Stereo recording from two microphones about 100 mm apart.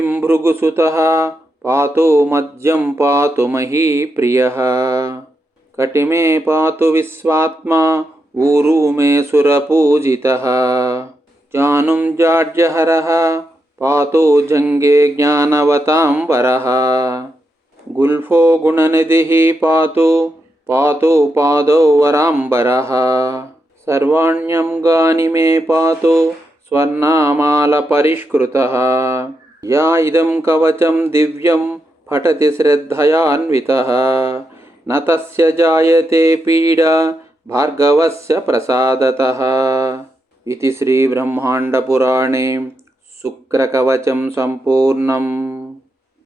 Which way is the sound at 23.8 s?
25° right (ahead or behind).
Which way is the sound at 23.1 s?
30° right (ahead or behind).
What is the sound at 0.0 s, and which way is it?
Speech, 20° right (ahead or behind).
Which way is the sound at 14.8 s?
30° right (ahead or behind).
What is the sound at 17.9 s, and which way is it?
Speech, 20° right (ahead or behind).